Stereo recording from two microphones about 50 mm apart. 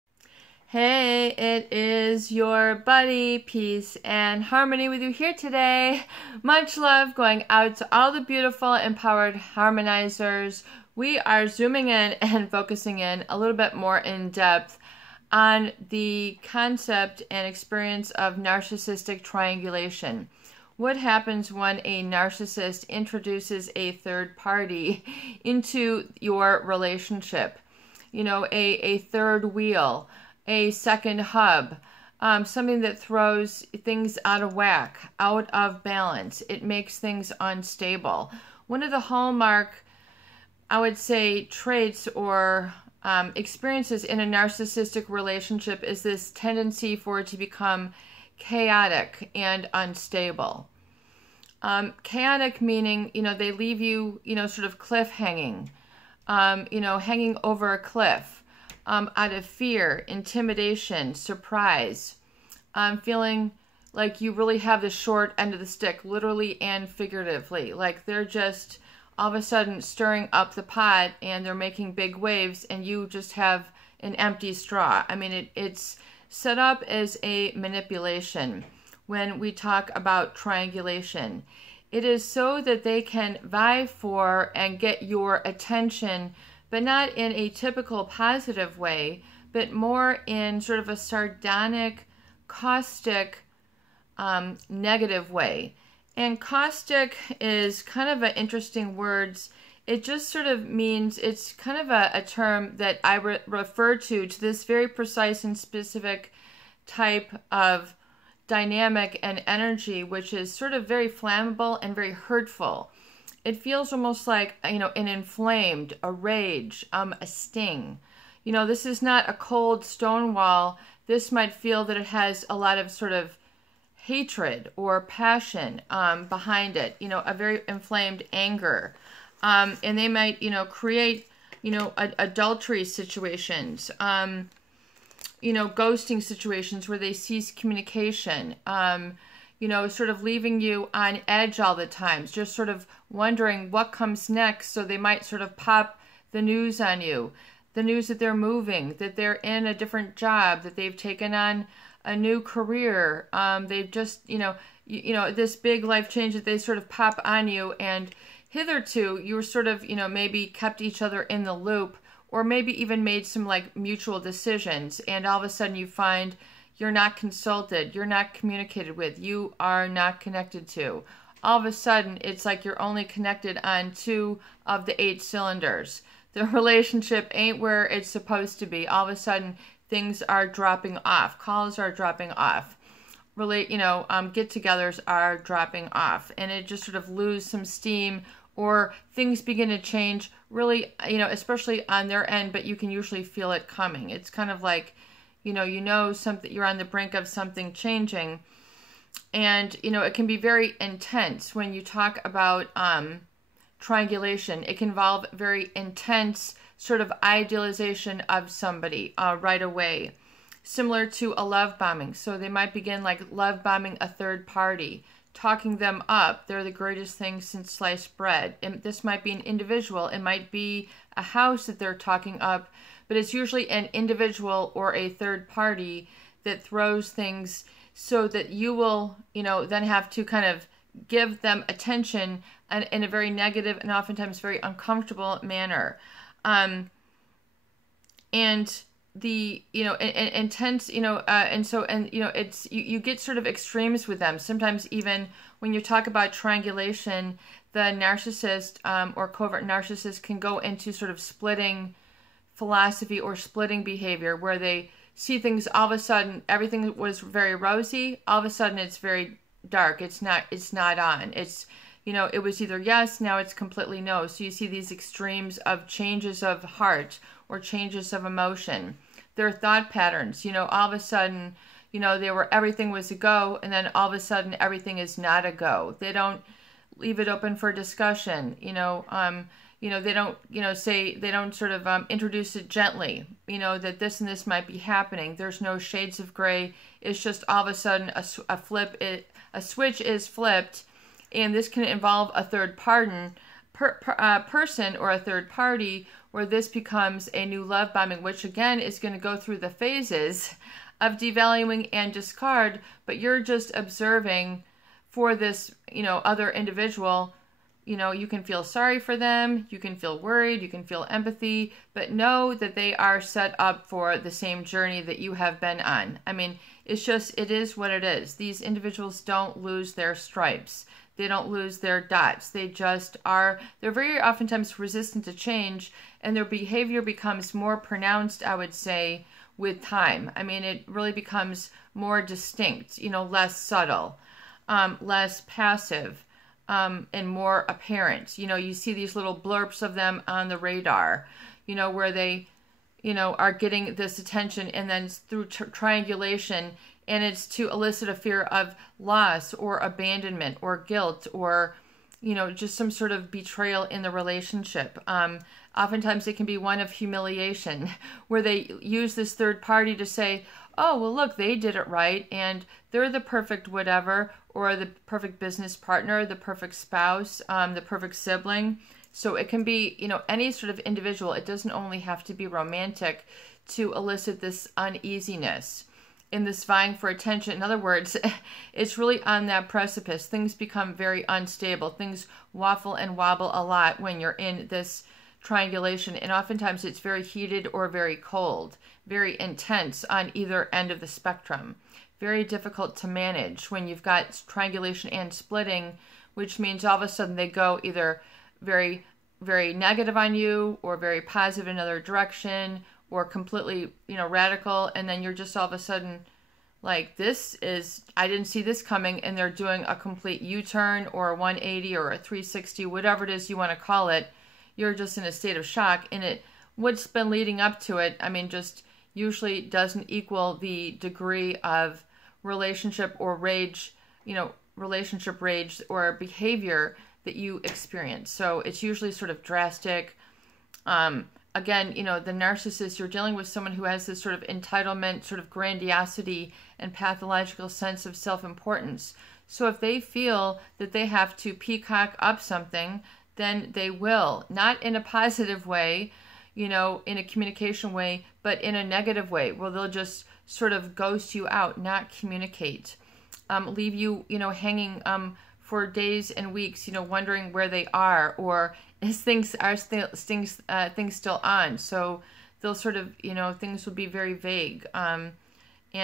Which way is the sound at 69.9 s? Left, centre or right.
Right.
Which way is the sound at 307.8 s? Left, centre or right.
Centre.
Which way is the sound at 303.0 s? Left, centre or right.
Right.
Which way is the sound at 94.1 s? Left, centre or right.
Right.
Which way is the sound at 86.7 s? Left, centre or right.
Centre.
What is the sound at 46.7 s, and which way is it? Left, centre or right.
Speech, right.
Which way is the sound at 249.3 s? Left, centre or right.
Right.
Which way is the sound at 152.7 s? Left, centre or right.
Right.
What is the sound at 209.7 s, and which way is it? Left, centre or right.
Speech, centre.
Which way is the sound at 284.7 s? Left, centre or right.
Right.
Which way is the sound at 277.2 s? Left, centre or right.
Right.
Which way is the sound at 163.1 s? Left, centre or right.
Right.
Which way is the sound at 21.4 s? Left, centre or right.
Right.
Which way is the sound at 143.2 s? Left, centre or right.
Centre.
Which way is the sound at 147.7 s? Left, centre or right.
Centre.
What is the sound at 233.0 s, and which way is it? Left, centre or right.
Speech, centre.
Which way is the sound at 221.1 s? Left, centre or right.
Right.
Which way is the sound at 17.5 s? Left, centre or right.
Right.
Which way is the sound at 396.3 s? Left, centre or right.
Right.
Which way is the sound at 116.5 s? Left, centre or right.
Right.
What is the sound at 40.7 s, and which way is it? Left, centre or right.
A woman's voice, right.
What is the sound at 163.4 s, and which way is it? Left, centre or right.
Speech, centre.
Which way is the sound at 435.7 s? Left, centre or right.
Right.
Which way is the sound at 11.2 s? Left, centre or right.
Centre.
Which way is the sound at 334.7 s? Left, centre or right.
Centre.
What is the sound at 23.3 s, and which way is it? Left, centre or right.
A woman's voice, right.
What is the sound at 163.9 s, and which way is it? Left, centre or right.
Speech, right.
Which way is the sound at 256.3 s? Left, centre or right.
Right.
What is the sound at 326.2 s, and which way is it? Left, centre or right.
Speech, right.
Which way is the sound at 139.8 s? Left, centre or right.
Right.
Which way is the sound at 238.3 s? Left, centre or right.
Centre.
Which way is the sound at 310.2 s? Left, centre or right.
Right.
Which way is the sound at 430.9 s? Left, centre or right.
Centre.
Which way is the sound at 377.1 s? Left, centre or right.
Right.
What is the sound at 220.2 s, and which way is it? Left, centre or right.
Speech, centre.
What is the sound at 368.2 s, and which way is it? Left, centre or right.
Speech, right.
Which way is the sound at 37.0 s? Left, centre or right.
Right.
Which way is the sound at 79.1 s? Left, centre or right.
Centre.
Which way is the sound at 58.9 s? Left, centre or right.
Centre.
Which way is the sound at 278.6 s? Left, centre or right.
Centre.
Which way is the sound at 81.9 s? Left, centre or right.
Centre.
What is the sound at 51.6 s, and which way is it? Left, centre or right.
Speech, right.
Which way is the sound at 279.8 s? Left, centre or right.
Centre.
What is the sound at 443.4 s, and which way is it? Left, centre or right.
Speech, centre.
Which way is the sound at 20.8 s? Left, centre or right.
Centre.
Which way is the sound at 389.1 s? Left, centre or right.
Centre.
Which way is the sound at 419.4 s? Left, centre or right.
Right.